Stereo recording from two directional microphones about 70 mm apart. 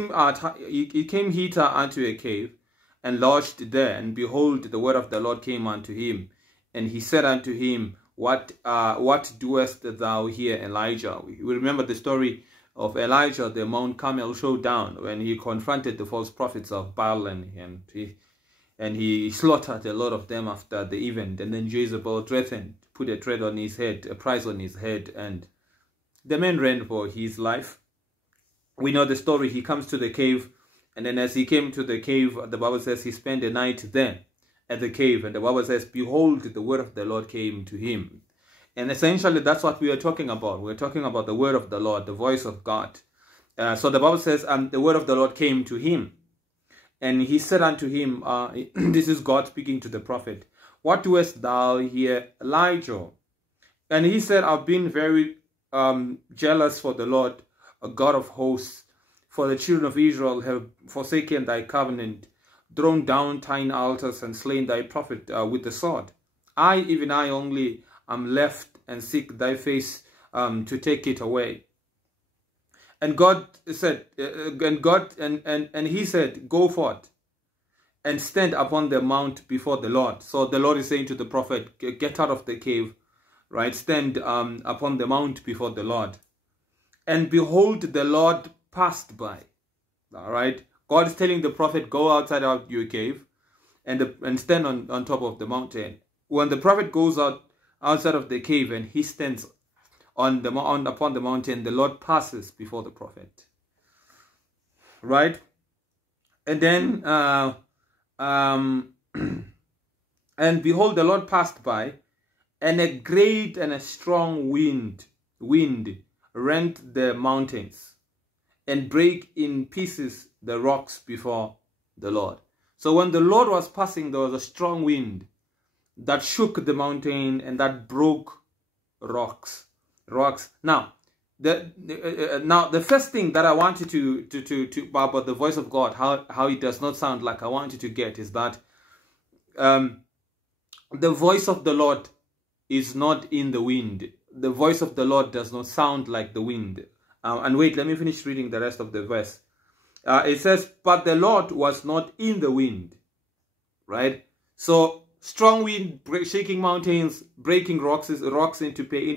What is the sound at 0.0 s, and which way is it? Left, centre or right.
Speech, right.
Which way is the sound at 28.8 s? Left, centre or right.
Right.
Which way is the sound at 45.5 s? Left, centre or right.
Right.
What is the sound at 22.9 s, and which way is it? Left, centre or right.
Speech, right.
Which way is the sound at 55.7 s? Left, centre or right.
Right.